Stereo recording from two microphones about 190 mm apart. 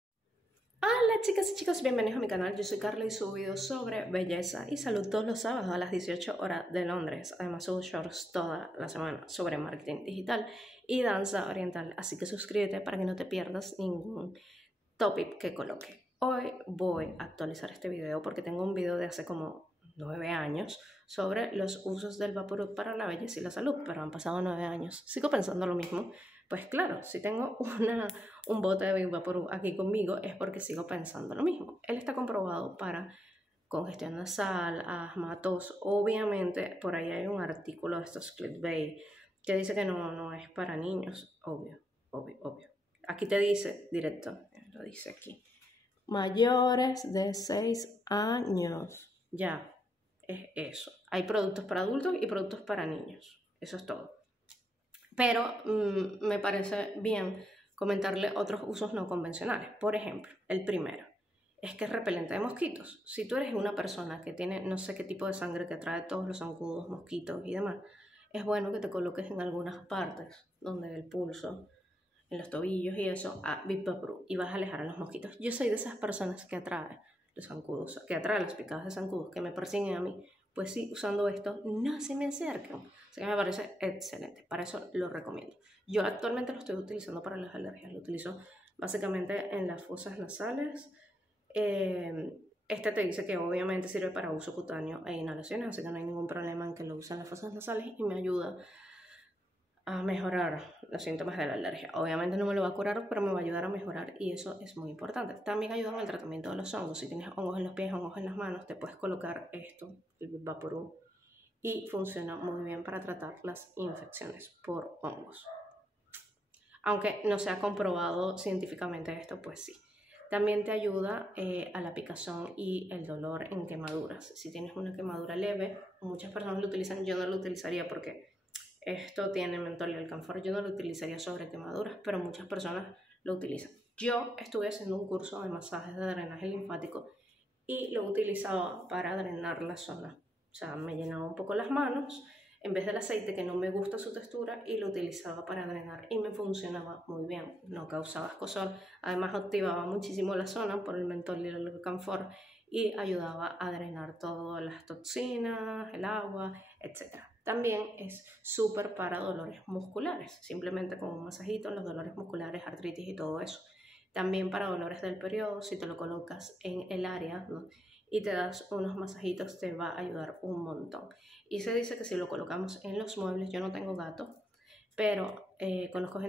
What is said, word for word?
Hola chicas y chicos, bienvenidos a mi canal. Yo soy Carla y subo videos sobre belleza y salud todos los sábados a las dieciocho horas de Londres. Además subo shorts toda la semana sobre marketing digital y danza oriental, así que suscríbete para que no te pierdas ningún topic que coloque. Hoy voy a actualizar este video porque tengo un video de hace como nueve años sobre los usos del Vaporub para la belleza y la salud, pero han pasado nueve años. Sigo pensando lo mismo. Pues claro, si tengo una, un bote de Vaporub aquí conmigo es porque sigo pensando lo mismo. Él está comprobado para congestión nasal, asma, tos. Obviamente por ahí hay un artículo de estos clickbait que dice que no, no es para niños. Obvio, obvio, obvio. Aquí te dice directo, lo dice aquí. Mayores de seis años. Ya, es eso. Hay productos para adultos y productos para niños. Eso es todo. Pero mmm, me parece bien comentarle otros usos no convencionales. Por ejemplo, el primero es que es repelente de mosquitos. Si tú eres una persona que tiene no sé qué tipo de sangre que trae todos los zancudos, mosquitos y demás, es bueno que te coloques en algunas partes donde el pulso, en los tobillos y eso, a Vaporub y vas a alejar a los mosquitos. Yo soy de esas personas que atrae los zancudos, que atrae las picadas de zancudos, que me persiguen a mí. Pues sí, usando esto no se me acercan. O sea que me parece excelente. Para eso lo recomiendo. Yo actualmente lo estoy utilizando para las alergias. Lo utilizo básicamente en las fosas nasales. Eh, este te dice que obviamente sirve para uso cutáneo e inhalaciones, así que no hay ningún problema en que lo use en las fosas nasales y me ayuda a mejorar los síntomas de la alergia. Obviamente no me lo va a curar, pero me va a ayudar a mejorar y eso es muy importante. También ayuda en el tratamiento de los hongos. Si tienes hongos en los pies, hongos en las manos, te puedes colocar esto, el Vaporub, y funciona muy bien para tratar las infecciones por hongos. Aunque no se ha comprobado científicamente esto, pues sí. También te ayuda eh, a la picazón y el dolor en quemaduras. Si tienes una quemadura leve, muchas personas lo utilizan, yo no lo utilizaría porque esto tiene mentol y alcanfor, yo no lo utilizaría sobre quemaduras, pero muchas personas lo utilizan. Yo estuve haciendo un curso de masajes de drenaje linfático y lo utilizaba para drenar la zona. O sea, me llenaba un poco las manos en vez del aceite, que no me gusta su textura, y lo utilizaba para drenar y me funcionaba muy bien. No causaba escozor, además activaba muchísimo la zona por el mentol y el alcanfor y ayudaba a drenar todas las toxinas, el agua, etcétera. También es súper para dolores musculares, simplemente con un masajito en los dolores musculares, artritis y todo eso. También para dolores del periodo, si te lo colocas en el área, ¿no?, y te das unos masajitos, te va a ayudar un montón. Y se dice que si lo colocamos en los muebles, yo no tengo gato, pero eh, conozco gente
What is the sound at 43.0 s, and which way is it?
Speech, 5° right (ahead or behind).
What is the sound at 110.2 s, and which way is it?
A woman's voice, 15° right (ahead or behind).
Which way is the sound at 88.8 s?
5° right (ahead or behind).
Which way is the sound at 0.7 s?
5° right (ahead or behind).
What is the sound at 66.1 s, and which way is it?
Speech, 5° right (ahead or behind).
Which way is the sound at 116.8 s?
5° right (ahead or behind).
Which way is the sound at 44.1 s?
5° right (ahead or behind).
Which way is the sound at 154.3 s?
Centre (ahead or behind).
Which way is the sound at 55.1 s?
5° right (ahead or behind).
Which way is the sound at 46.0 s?
20° left (ahead or behind).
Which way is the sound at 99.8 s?
5° right (ahead or behind).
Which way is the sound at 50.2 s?
10° right (ahead or behind).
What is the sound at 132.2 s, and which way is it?
Speech, centre (ahead or behind).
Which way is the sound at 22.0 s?
Centre (ahead or behind).